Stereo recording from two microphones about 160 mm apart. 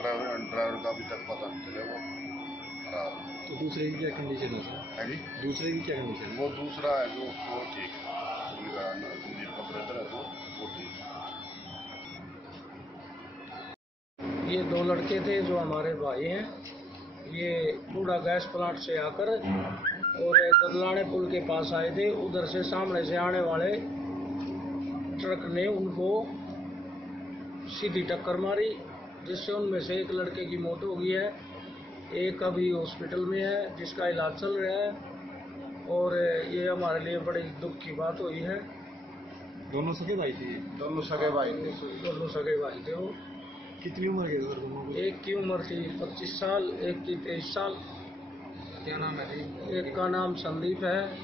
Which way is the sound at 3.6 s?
70° right (ahead or behind).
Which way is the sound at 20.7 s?
Centre (ahead or behind).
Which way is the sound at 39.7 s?
20° right (ahead or behind).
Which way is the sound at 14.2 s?
Centre (ahead or behind).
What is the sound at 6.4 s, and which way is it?
Speech, centre (ahead or behind).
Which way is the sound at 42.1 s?
Centre (ahead or behind).